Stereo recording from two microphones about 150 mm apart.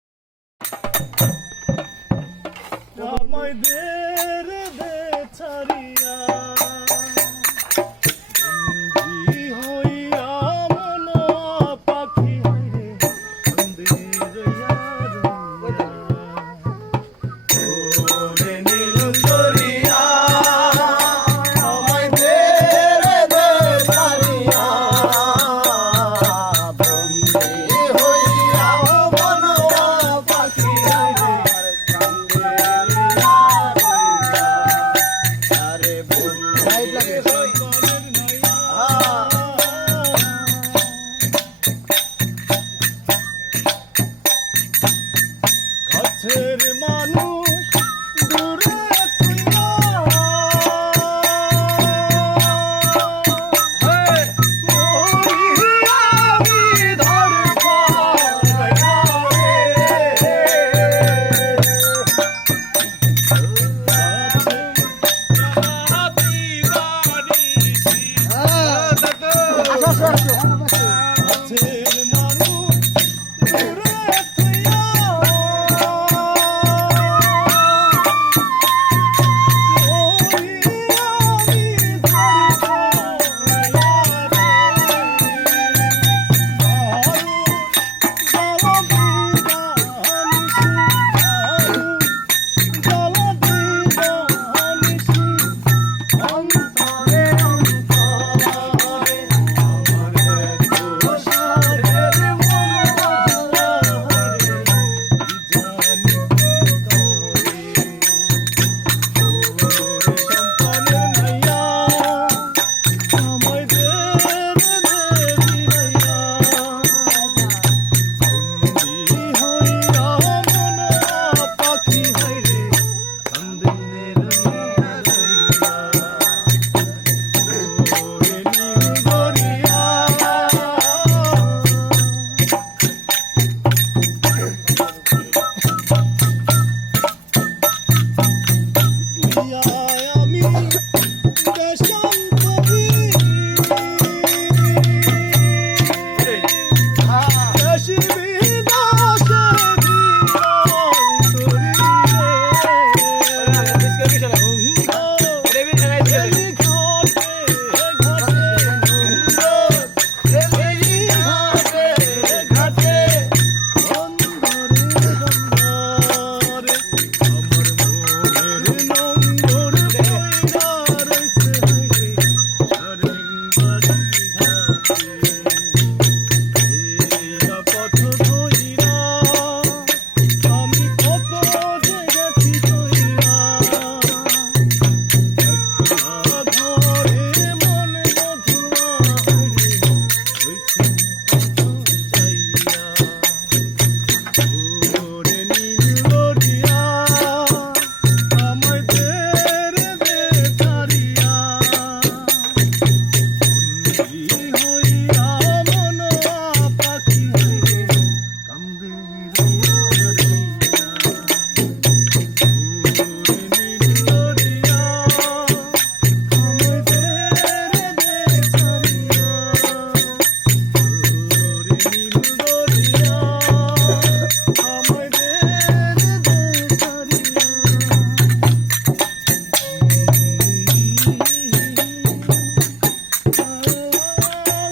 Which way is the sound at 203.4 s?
75° left (ahead or behind).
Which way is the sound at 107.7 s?
75° left (ahead or behind).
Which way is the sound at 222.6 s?
55° left (ahead or behind).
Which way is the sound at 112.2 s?
60° left (ahead or behind).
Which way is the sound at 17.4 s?
70° left (ahead or behind).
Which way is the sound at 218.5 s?
65° left (ahead or behind).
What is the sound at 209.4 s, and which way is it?
Music, 80° left.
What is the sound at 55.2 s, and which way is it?
Music, 15° left (ahead or behind).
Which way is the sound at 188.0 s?
65° left (ahead or behind).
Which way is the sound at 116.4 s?
55° left (ahead or behind).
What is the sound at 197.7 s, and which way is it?
Music, 70° left (ahead or behind).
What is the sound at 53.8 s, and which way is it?
Music, 90° left.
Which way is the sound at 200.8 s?
75° left (ahead or behind).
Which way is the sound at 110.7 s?
65° left (ahead or behind).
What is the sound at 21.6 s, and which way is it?
Music, 30° left (ahead or behind).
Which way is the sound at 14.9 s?
25° left (ahead or behind).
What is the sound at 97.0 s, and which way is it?
Music, 90° left.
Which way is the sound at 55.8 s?
90° left.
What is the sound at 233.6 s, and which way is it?
Music, 60° right (ahead or behind).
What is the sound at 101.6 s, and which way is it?
Music, 90° left.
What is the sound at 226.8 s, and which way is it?
Music, 70° left (ahead or behind).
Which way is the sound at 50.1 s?
Centre (ahead or behind).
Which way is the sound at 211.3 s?
75° left (ahead or behind).